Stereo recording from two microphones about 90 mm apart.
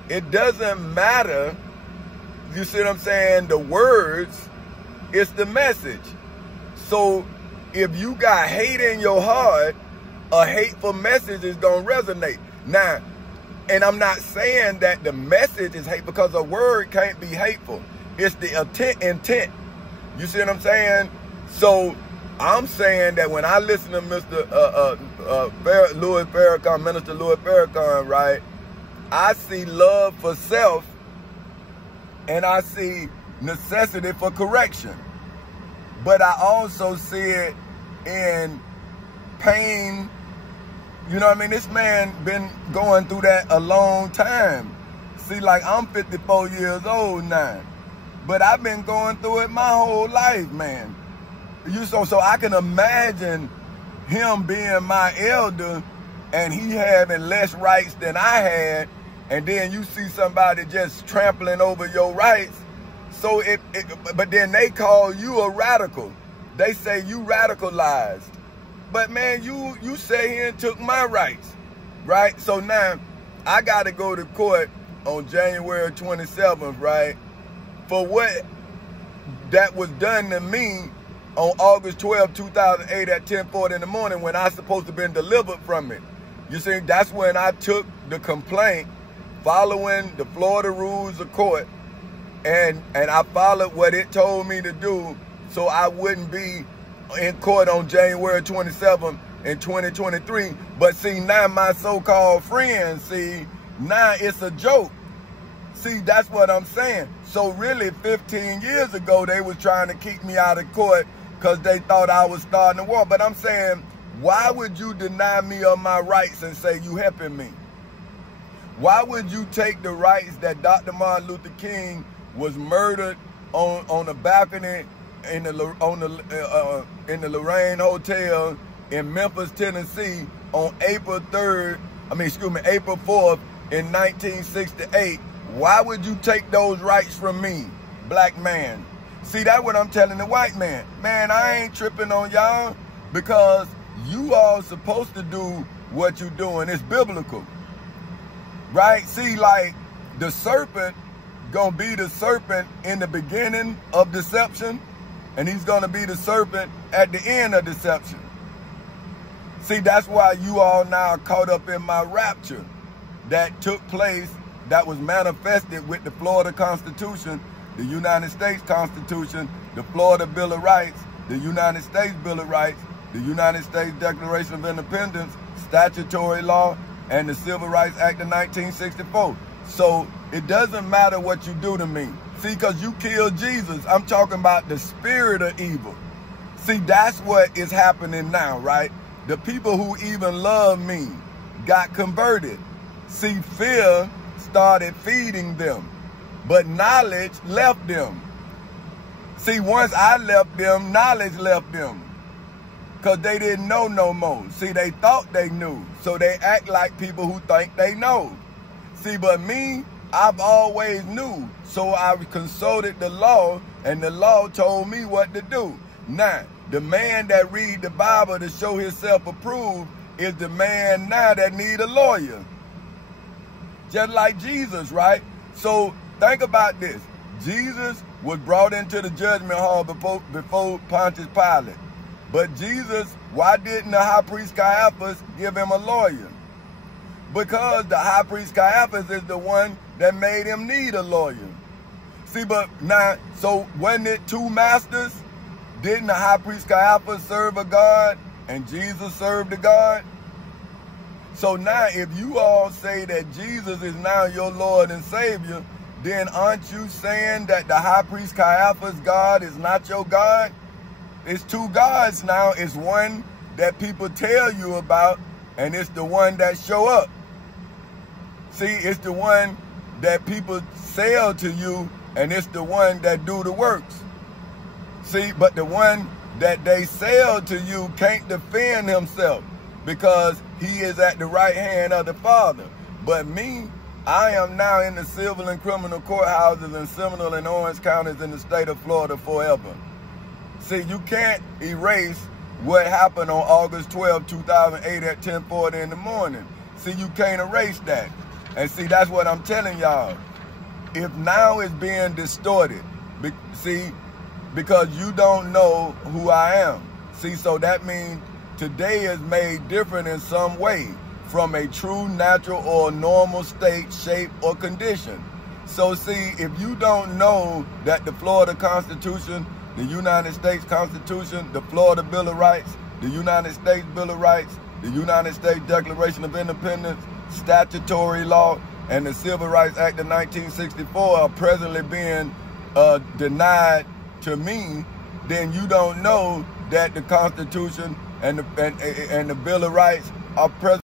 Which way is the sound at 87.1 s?
30° left (ahead or behind).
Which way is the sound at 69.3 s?
5° right (ahead or behind).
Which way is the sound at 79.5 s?
5° right (ahead or behind).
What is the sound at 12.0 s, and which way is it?
Speech, 30° left (ahead or behind).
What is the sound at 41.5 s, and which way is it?
Speech, 5° right (ahead or behind).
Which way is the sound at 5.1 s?
30° left (ahead or behind).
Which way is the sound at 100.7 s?
5° right (ahead or behind).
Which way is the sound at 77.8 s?
5° right (ahead or behind).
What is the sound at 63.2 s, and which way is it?
Speech, 30° left (ahead or behind).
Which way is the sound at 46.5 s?
30° left (ahead or behind).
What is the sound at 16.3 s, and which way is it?
A man's voice, 10° right (ahead or behind).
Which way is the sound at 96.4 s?
5° right (ahead or behind).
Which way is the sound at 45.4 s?
5° right (ahead or behind).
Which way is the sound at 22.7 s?
30° left (ahead or behind).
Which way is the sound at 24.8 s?
10° right (ahead or behind).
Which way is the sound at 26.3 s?
30° left (ahead or behind).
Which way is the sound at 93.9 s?
30° left (ahead or behind).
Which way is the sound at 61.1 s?
20° left (ahead or behind).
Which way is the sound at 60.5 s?
30° left (ahead or behind).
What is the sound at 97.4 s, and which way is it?
A man's voice, 30° left (ahead or behind).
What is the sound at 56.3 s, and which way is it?
Speech, 30° left (ahead or behind).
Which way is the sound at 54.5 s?
30° left (ahead or behind).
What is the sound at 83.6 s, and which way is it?
Speech, 30° left (ahead or behind).